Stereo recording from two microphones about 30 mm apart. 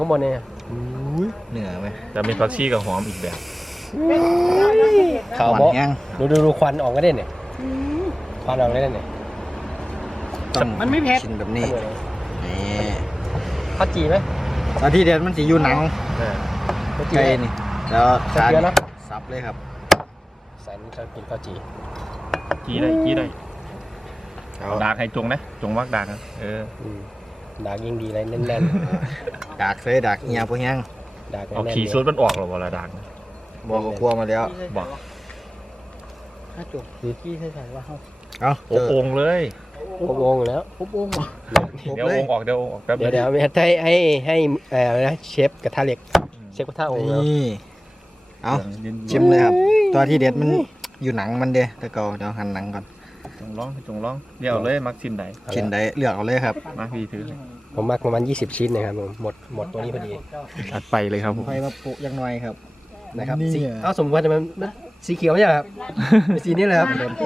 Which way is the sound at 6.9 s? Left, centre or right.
Centre.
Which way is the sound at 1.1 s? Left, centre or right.
Centre.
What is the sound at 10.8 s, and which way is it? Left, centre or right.
Speech, left.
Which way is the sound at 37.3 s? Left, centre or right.
Left.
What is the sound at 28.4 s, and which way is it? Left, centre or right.
Speech, right.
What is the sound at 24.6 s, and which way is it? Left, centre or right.
Speech, right.